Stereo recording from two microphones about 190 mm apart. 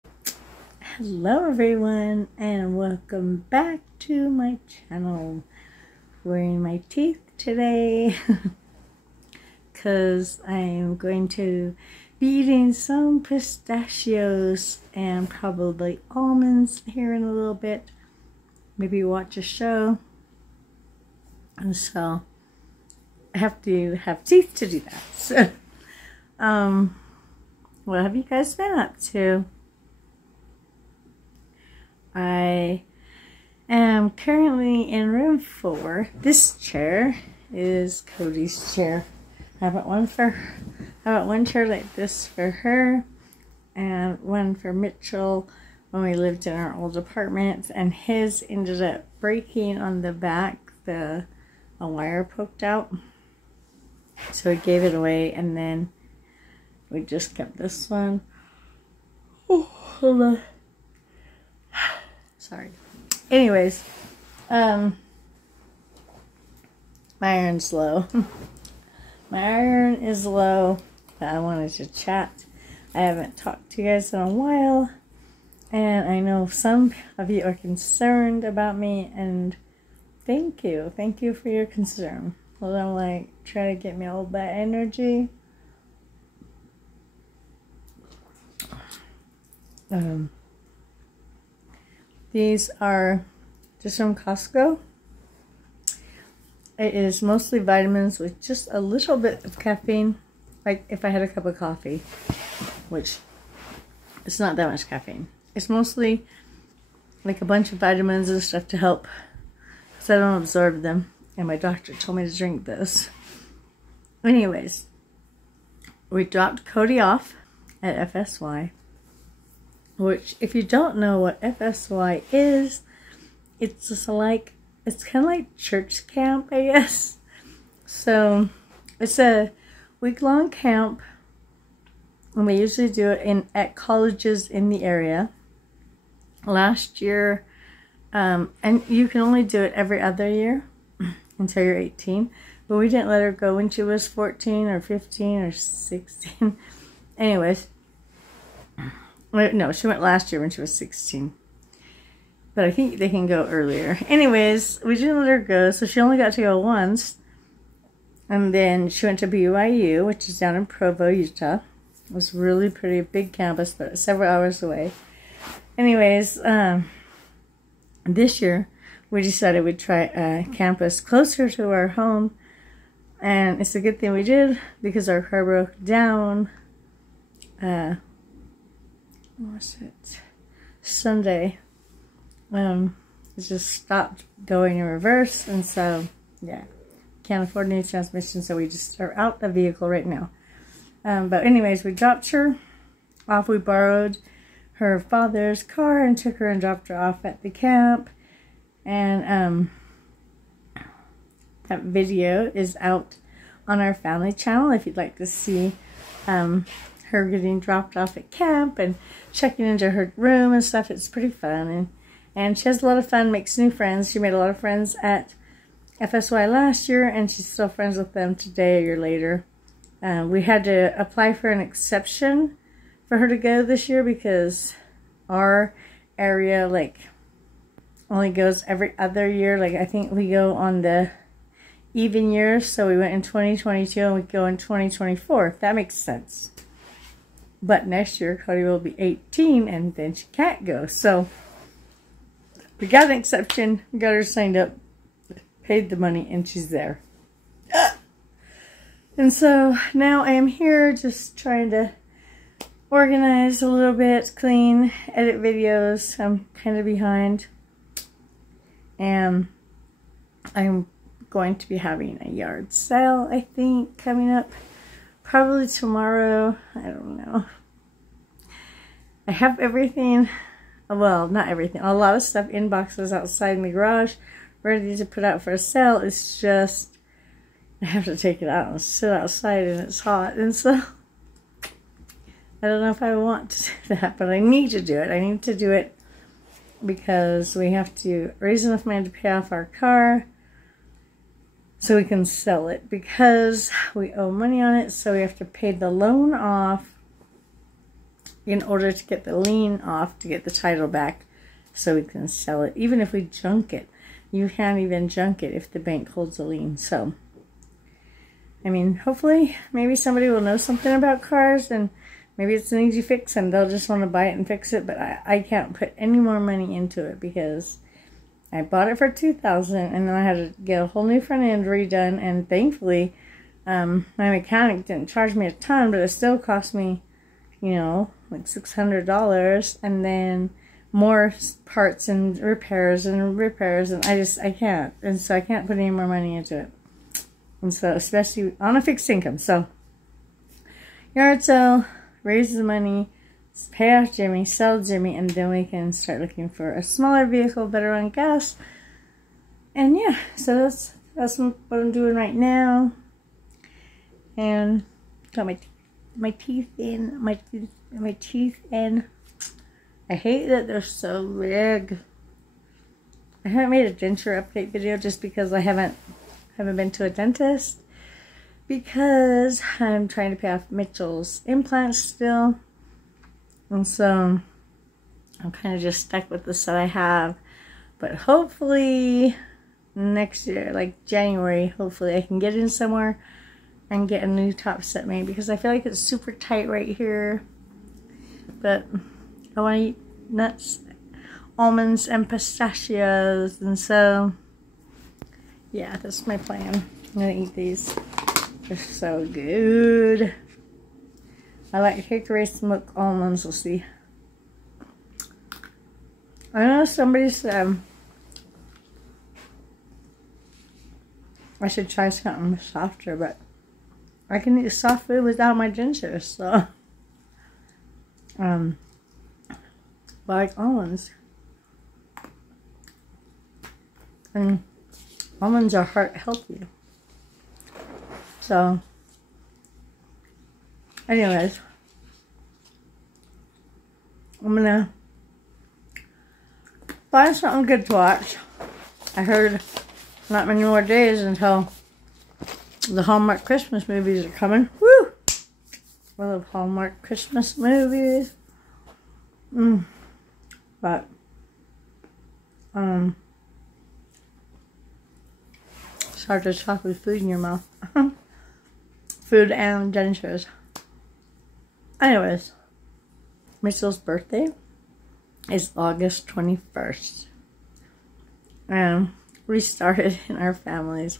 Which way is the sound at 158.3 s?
10° right (ahead or behind).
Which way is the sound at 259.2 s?
10° right (ahead or behind).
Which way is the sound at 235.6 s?
10° right (ahead or behind).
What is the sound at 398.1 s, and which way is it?
Speech, 15° right (ahead or behind).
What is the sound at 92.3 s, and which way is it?
Speech, 5° right (ahead or behind).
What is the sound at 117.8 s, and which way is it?
Speech, 5° right (ahead or behind).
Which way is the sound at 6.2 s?
5° right (ahead or behind).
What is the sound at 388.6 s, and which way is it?
Speech, centre (ahead or behind).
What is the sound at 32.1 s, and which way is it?
Speech, 5° right (ahead or behind).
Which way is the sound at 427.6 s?
10° right (ahead or behind).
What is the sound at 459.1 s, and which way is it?
Speech, 10° right (ahead or behind).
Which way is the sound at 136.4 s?
10° right (ahead or behind).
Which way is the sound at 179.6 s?
10° right (ahead or behind).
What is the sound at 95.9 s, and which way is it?
Clicking, 15° right (ahead or behind).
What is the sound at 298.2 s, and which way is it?
A woman's voice, 10° right (ahead or behind).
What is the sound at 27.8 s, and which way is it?
Speech, 5° right (ahead or behind).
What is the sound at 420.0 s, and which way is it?
Speech, 10° right (ahead or behind).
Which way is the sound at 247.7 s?
10° right (ahead or behind).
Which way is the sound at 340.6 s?
10° right (ahead or behind).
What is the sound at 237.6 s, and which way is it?
Speech, 10° right (ahead or behind).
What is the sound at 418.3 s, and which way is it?
Speech, 10° right (ahead or behind).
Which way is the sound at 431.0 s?
10° right (ahead or behind).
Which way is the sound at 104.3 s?
5° right (ahead or behind).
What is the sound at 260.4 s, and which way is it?
Speech, 10° right (ahead or behind).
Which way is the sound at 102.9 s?
10° right (ahead or behind).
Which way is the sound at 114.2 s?
5° right (ahead or behind).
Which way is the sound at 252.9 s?
10° right (ahead or behind).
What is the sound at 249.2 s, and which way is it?
Speech, 10° right (ahead or behind).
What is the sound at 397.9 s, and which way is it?
Speech, 25° right (ahead or behind).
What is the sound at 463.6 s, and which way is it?
Speech, 10° right (ahead or behind).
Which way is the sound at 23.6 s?
5° right (ahead or behind).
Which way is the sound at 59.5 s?
10° right (ahead or behind).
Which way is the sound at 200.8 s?
10° right (ahead or behind).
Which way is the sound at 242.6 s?
10° right (ahead or behind).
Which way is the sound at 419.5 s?
10° right (ahead or behind).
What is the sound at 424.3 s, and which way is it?
Speech, 10° right (ahead or behind).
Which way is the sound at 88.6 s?
15° right (ahead or behind).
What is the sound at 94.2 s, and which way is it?
Speech, 5° right (ahead or behind).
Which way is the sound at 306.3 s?
5° right (ahead or behind).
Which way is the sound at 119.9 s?
10° right (ahead or behind).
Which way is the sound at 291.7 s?
10° right (ahead or behind).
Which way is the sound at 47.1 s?
5° right (ahead or behind).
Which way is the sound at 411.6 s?
10° right (ahead or behind).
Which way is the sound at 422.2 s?
10° right (ahead or behind).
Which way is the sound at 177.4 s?
10° right (ahead or behind).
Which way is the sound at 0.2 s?
5° right (ahead or behind).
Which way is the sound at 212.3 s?
10° right (ahead or behind).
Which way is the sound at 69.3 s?
20° right (ahead or behind).